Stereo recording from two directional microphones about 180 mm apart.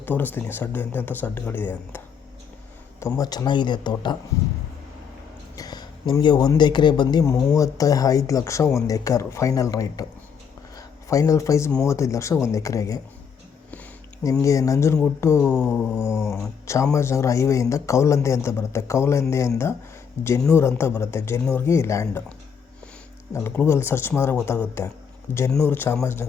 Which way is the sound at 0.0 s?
10° left (ahead or behind).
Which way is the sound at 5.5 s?
20° left (ahead or behind).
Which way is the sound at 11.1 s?
15° left (ahead or behind).